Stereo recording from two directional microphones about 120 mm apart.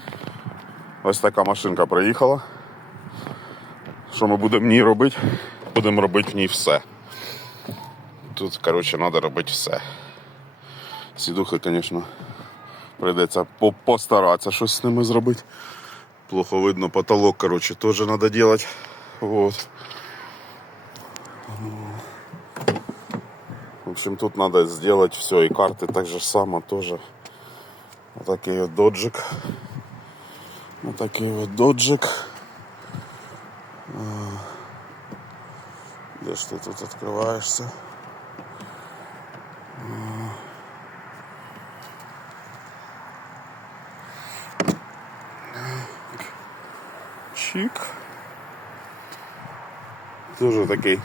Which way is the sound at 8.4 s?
25° left (ahead or behind).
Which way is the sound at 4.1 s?
40° left (ahead or behind).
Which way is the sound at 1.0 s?
50° left (ahead or behind).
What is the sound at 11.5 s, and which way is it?
Speech, 45° left (ahead or behind).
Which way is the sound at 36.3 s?
40° left (ahead or behind).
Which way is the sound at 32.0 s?
40° left (ahead or behind).